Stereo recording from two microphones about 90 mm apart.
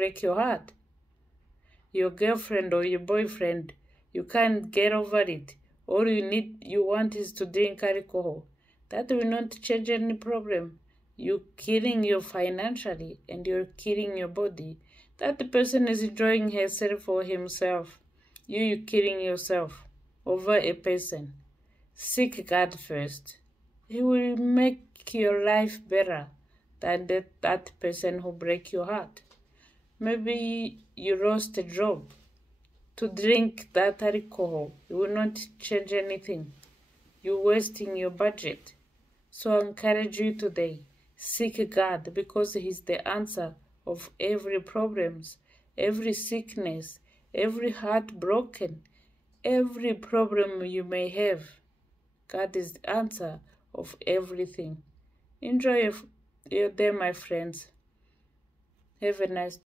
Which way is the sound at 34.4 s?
Centre (ahead or behind).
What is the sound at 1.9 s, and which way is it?
Speech, 15° left (ahead or behind).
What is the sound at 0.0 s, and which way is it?
Speech, 20° left (ahead or behind).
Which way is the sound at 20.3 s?
15° left (ahead or behind).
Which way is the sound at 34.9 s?
15° left (ahead or behind).